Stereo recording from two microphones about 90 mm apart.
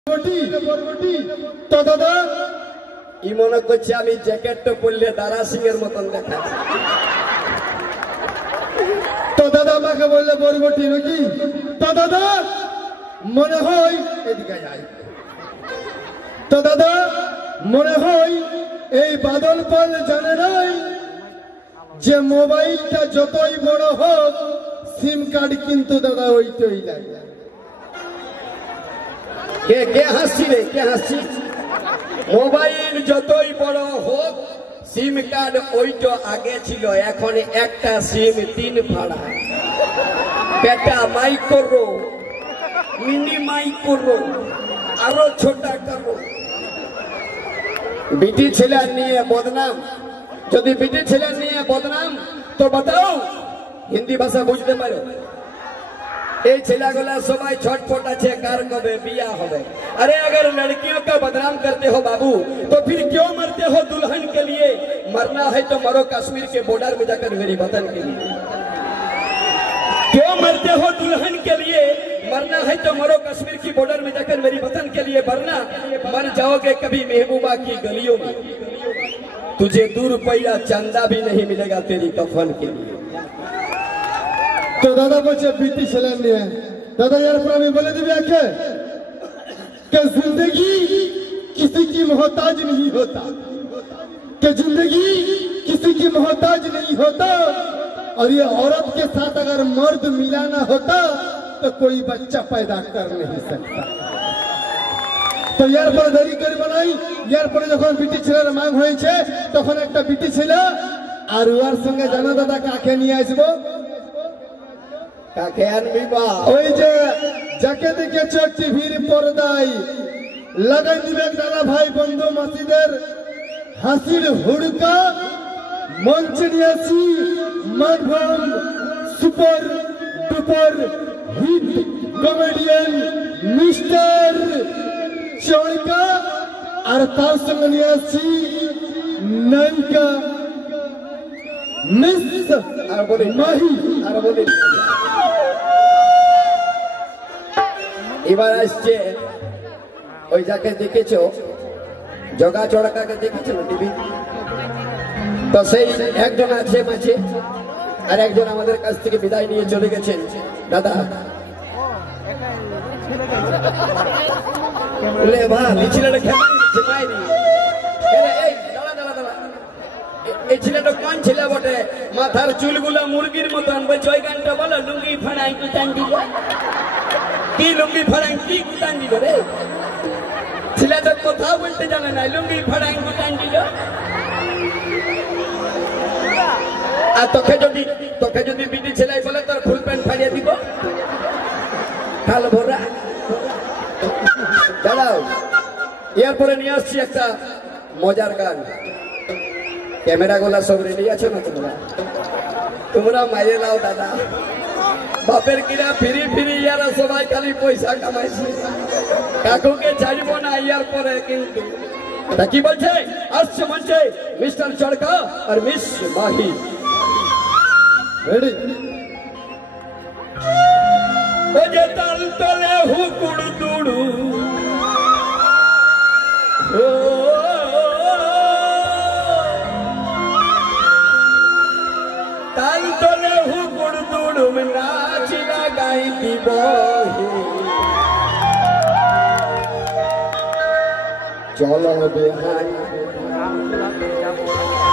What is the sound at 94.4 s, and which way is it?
A man's voice, 25° right (ahead or behind).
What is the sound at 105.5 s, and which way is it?
A man's voice, 25° right (ahead or behind).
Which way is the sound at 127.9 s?
25° right (ahead or behind).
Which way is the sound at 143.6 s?
25° right (ahead or behind).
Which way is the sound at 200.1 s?
25° right (ahead or behind).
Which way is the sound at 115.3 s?
25° right (ahead or behind).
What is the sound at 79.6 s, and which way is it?
A man's voice, 25° right (ahead or behind).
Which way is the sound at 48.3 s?
25° right (ahead or behind).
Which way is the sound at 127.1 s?
30° right (ahead or behind).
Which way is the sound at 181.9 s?
30° right (ahead or behind).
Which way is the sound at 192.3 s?
25° right (ahead or behind).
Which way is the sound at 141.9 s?
25° right (ahead or behind).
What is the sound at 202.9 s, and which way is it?
A man's voice, 20° right (ahead or behind).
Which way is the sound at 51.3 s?
25° right (ahead or behind).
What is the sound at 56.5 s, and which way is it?
A man's voice, 25° right (ahead or behind).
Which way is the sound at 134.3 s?
25° right (ahead or behind).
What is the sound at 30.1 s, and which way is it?
A man's voice, 25° right (ahead or behind).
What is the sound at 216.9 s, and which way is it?
Music, 25° right (ahead or behind).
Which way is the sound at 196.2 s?
25° right (ahead or behind).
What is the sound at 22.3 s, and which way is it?
A man's voice, 25° right (ahead or behind).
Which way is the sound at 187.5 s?
25° right (ahead or behind).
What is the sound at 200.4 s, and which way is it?
A man's voice, 25° right (ahead or behind).